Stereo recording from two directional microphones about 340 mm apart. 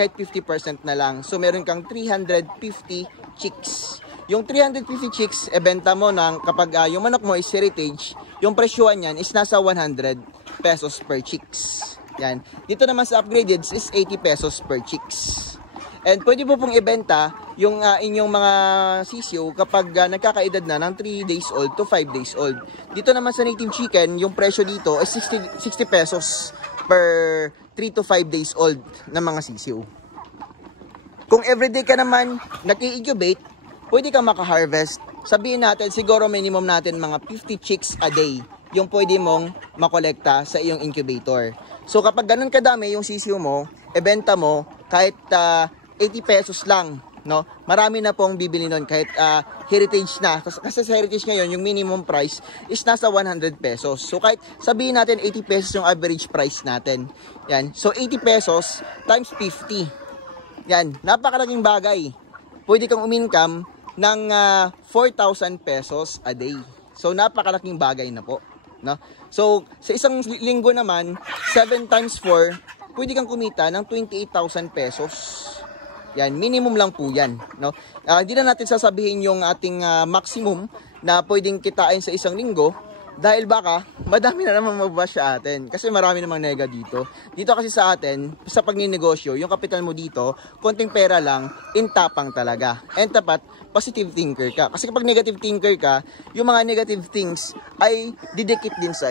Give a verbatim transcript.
kahit fifty percent na lang. So meron kang three hundred fifty chicks. Yung three hundred fifty chicks, ebenta mo nang kapag uh, yung manok mo is heritage, yung presyuan niyan is nasa one hundred pesos per chicks. Yan. Dito naman sa upgraded is eighty pesos per chicks. And pwede po pong ibenta yung uh, inyong mga sisiyo kapag uh, nagkakaedad na ng three days old to five days old. Dito naman sa native chicken, yung presyo dito is sixty pesos per three to five days old na mga sisiyo. Kung everyday ka naman nag-i-incubate, pwede ka maka-harvest. Sabihin natin, siguro minimum natin mga fifty chicks a day yung pwede mong makolekta sa iyong incubator. So kapag ganun kadami yung sisiyo mo, ebenta mo kahit uh, eighty pesos lang, no? Marami na pong bibili nun kahit uh, heritage na. Kasi sa heritage ngayon, yung minimum price is nasa one hundred pesos. So kahit sabihin natin eighty pesos yung average price natin. Yan. So eighty pesos times fifty. Yan. Napakalaking bagay. Pwede kang umincome ng uh, four thousand pesos a day. So napakalaking bagay na po, no? So sa isang linggo naman, seven times four, pwede kang kumita ng twenty-eight thousand pesos. Yan, minimum lang po yan, no? Uh, hindi na natin sasabihin yung ating uh, maximum na pwedeng kitain sa isang linggo dahil baka madami na naman mababash sa atin kasi marami namang nega dito. Dito kasi sa atin, sa pagninegosyo, yung kapital mo dito, konting pera lang, intapang talaga. And tapat, positive thinker ka. Kasi kapag negative thinker ka, yung mga negative things ay didikit din sa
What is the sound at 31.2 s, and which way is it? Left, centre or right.
Fowl, centre.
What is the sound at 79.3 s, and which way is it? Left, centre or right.
A man's voice, centre.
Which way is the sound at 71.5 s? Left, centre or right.
Centre.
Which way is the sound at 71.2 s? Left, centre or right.
Centre.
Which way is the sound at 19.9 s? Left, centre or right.
Centre.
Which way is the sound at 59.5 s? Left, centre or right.
Centre.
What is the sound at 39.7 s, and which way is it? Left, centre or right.
A man's voice, centre.